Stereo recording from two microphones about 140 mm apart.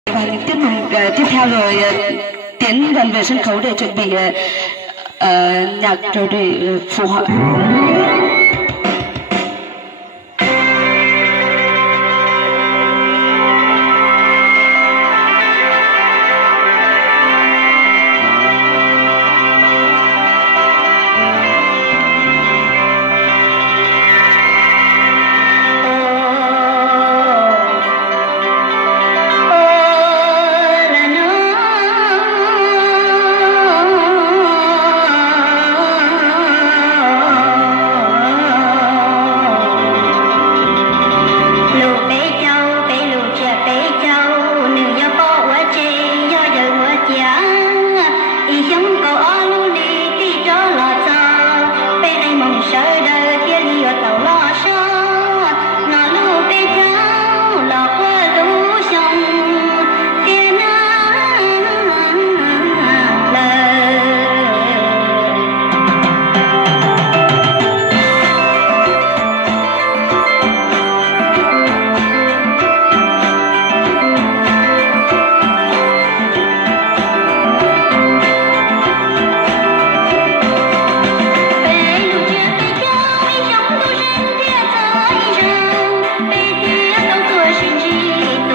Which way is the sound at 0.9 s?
20° right (ahead or behind).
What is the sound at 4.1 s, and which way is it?
A man's voice, 30° right (ahead or behind).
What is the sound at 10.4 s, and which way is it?
Music, 55° right (ahead or behind).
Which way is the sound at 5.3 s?
25° right (ahead or behind).